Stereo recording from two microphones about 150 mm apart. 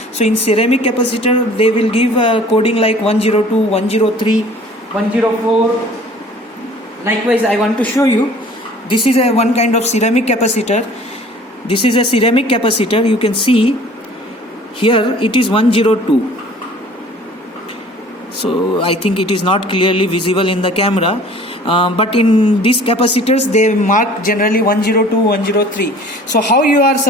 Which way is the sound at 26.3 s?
70° left (ahead or behind).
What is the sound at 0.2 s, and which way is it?
A woman's voice, 45° left (ahead or behind).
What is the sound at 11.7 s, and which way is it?
A woman's voice, 35° left (ahead or behind).